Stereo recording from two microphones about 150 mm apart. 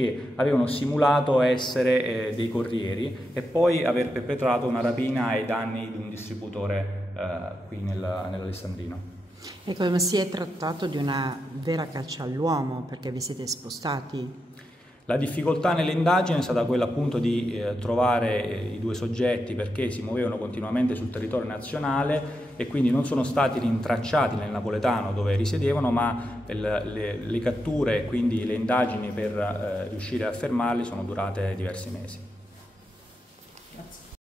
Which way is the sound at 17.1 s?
Centre (ahead or behind).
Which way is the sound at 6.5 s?
Centre (ahead or behind).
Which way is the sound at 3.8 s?
5° right (ahead or behind).